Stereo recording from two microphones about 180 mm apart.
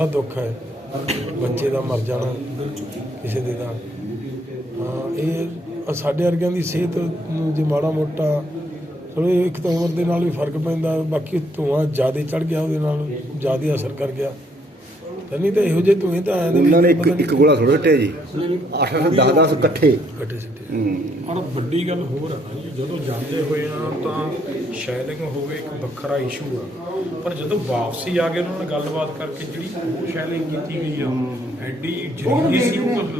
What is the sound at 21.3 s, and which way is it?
A man's voice, 35° right (ahead or behind).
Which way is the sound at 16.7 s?
55° right (ahead or behind).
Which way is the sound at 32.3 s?
15° right (ahead or behind).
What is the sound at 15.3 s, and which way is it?
A man's voice, 10° right (ahead or behind).